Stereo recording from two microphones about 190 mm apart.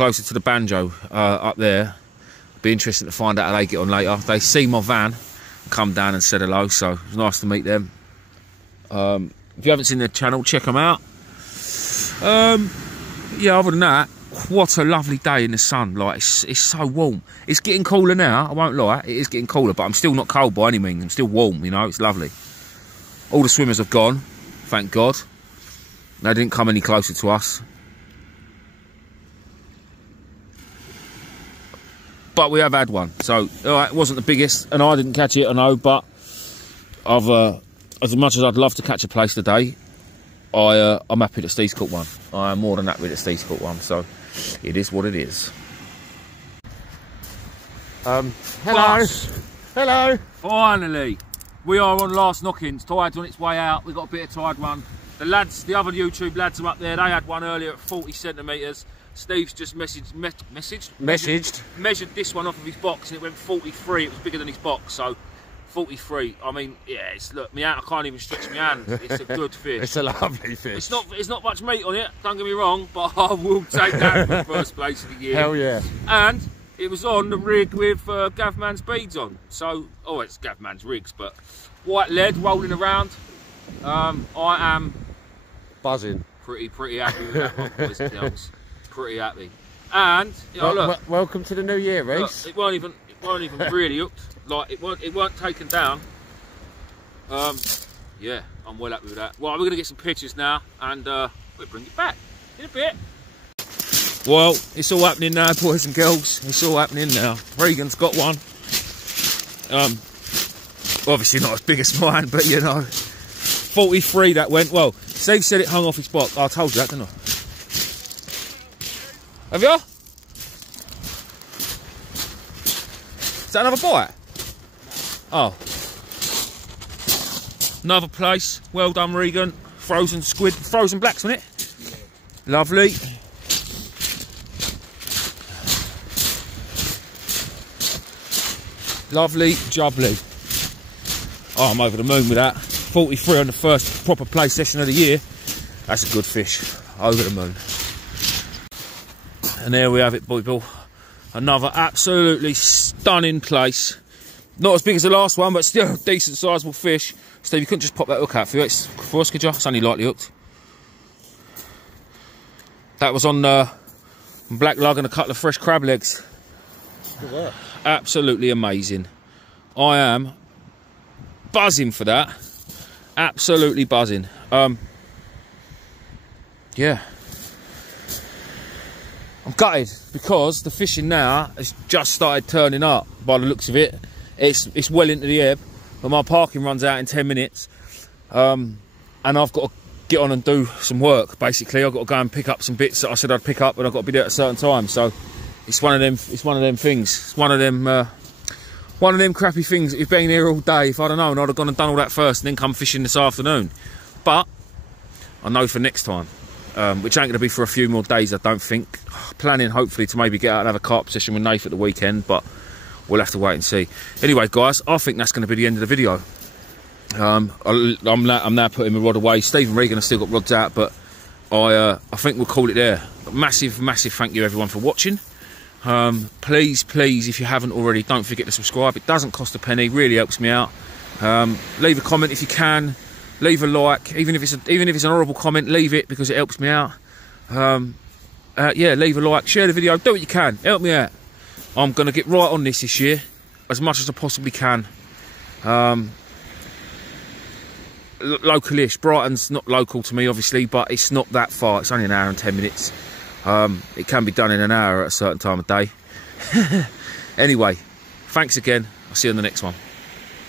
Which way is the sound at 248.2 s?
15° left (ahead or behind).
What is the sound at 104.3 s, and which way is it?
Speech, 35° left (ahead or behind).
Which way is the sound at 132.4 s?
15° left (ahead or behind).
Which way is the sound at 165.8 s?
10° left (ahead or behind).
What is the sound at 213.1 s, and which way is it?
Speech, 10° left (ahead or behind).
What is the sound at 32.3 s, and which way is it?
Speech, 20° left (ahead or behind).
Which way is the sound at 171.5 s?
Centre (ahead or behind).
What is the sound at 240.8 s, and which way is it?
Speech, 10° right (ahead or behind).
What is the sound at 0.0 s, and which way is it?
Speech, 5° right (ahead or behind).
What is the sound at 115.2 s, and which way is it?
Speech, 20° left (ahead or behind).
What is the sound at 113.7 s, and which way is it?
Speech, 35° left (ahead or behind).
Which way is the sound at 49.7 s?
20° left (ahead or behind).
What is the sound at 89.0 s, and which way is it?
Speech, centre (ahead or behind).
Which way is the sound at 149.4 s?
15° left (ahead or behind).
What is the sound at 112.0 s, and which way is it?
Speech, 15° left (ahead or behind).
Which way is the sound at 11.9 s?
15° right (ahead or behind).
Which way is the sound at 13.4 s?
10° right (ahead or behind).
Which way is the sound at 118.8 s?
5° left (ahead or behind).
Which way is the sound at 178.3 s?
90° left.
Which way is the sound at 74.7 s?
Centre (ahead or behind).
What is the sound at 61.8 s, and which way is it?
Speech, 5° left (ahead or behind).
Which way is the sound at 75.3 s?
10° left (ahead or behind).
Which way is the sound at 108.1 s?
35° left (ahead or behind).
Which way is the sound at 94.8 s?
Centre (ahead or behind).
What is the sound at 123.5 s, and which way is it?
A man's voice, 15° left (ahead or behind).